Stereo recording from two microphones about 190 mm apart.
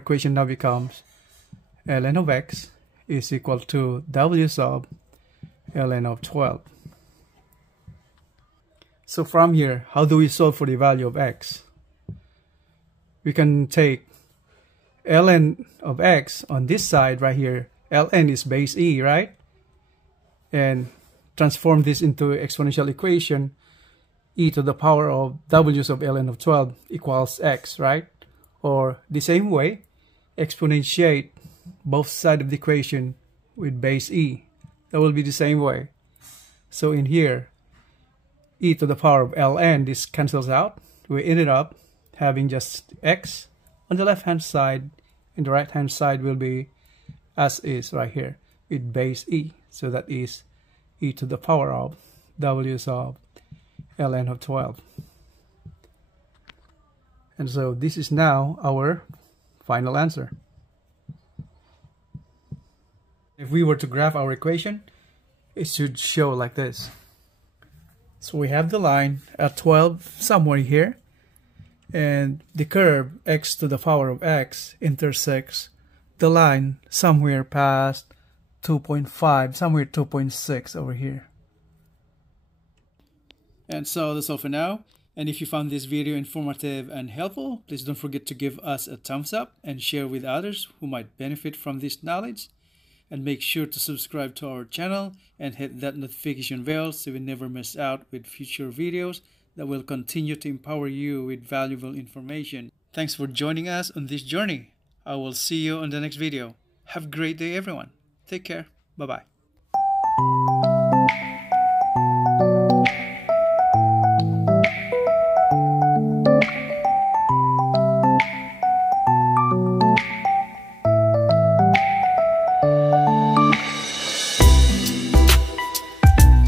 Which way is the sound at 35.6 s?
25° right (ahead or behind).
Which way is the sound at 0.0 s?
45° right (ahead or behind).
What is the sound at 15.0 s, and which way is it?
Speech, 40° right (ahead or behind).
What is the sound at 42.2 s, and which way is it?
Speech, 40° right (ahead or behind).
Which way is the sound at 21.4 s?
40° right (ahead or behind).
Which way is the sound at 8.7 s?
20° right (ahead or behind).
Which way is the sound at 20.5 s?
40° right (ahead or behind).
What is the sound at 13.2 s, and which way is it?
Speech, 40° right (ahead or behind).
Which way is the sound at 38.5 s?
40° right (ahead or behind).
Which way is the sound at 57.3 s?
20° right (ahead or behind).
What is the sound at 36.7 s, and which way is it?
Speech, 35° right (ahead or behind).